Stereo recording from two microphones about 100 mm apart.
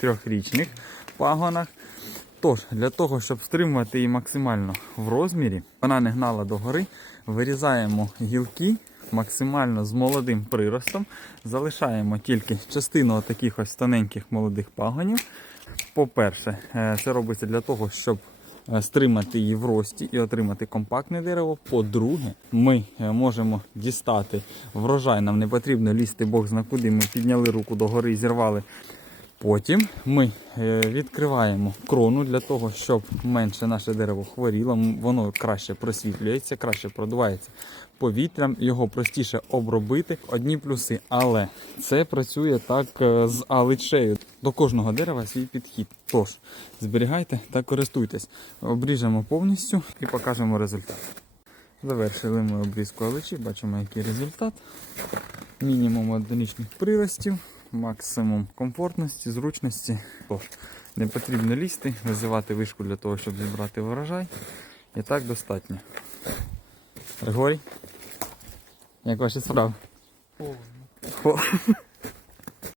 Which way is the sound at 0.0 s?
25° left (ahead or behind).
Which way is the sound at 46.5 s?
90° left.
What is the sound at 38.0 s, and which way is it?
Speech, 55° left (ahead or behind).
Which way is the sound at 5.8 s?
15° left (ahead or behind).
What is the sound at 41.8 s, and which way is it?
Speech, 65° left (ahead or behind).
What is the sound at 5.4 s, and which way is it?
Speech, 25° left (ahead or behind).